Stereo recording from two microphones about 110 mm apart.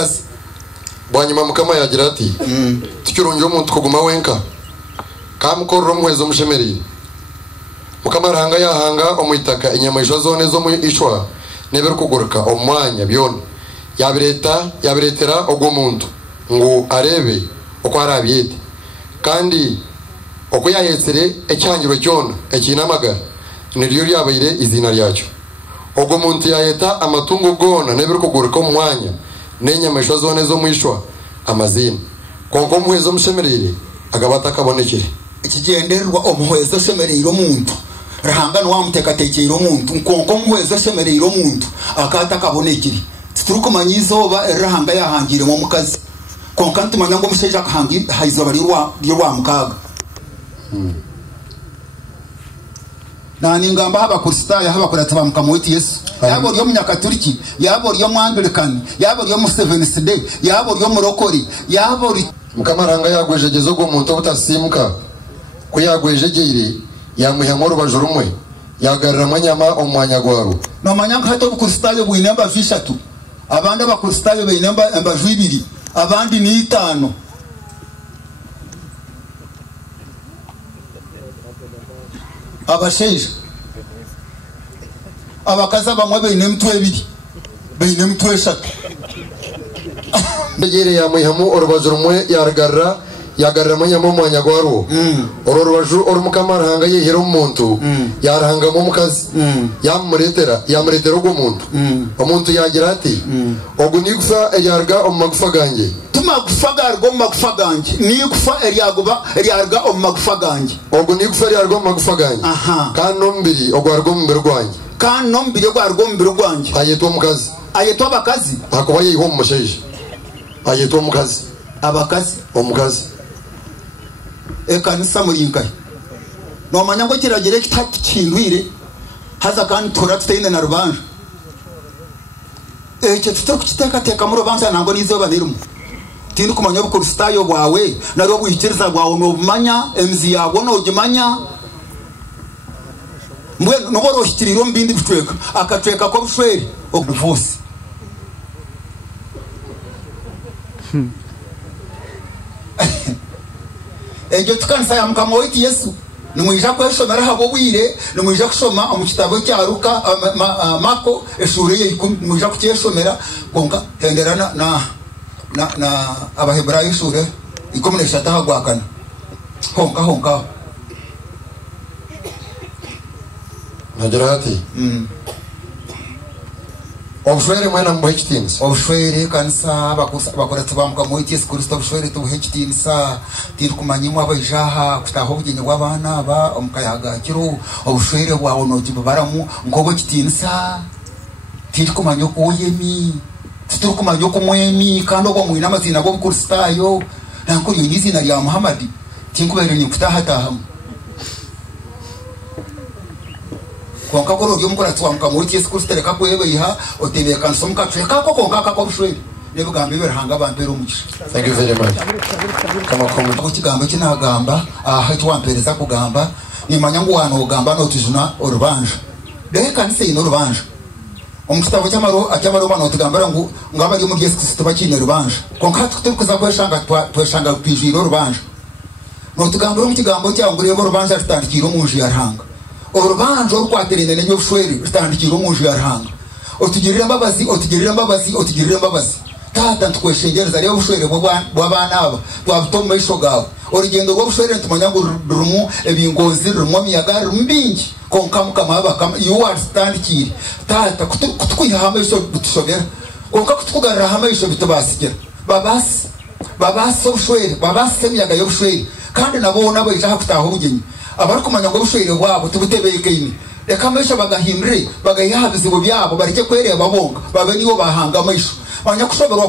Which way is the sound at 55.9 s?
35° left (ahead or behind).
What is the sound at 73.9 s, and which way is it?
A man's voice, 30° left (ahead or behind).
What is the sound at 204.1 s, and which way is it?
A man's voice, 20° left (ahead or behind).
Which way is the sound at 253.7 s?
15° left (ahead or behind).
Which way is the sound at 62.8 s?
35° left (ahead or behind).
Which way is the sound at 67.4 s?
35° left (ahead or behind).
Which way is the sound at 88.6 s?
10° left (ahead or behind).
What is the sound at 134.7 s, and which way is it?
A man's voice, 25° left (ahead or behind).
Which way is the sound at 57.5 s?
35° left (ahead or behind).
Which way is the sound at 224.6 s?
20° left (ahead or behind).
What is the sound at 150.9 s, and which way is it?
Speech, centre (ahead or behind).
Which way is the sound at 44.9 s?
25° right (ahead or behind).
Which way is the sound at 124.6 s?
30° left (ahead or behind).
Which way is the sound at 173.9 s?
20° left (ahead or behind).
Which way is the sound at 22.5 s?
15° right (ahead or behind).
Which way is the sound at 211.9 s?
30° right (ahead or behind).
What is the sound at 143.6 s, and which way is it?
A man's voice, 20° left (ahead or behind).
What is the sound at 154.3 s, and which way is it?
A man's voice, 20° left (ahead or behind).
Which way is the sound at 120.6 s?
30° left (ahead or behind).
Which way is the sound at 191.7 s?
20° left (ahead or behind).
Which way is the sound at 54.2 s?
35° left (ahead or behind).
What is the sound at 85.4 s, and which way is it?
A man's voice, 25° left (ahead or behind).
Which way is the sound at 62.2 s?
35° left (ahead or behind).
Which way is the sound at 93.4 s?
40° left (ahead or behind).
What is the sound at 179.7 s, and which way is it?
Speech, 20° left (ahead or behind).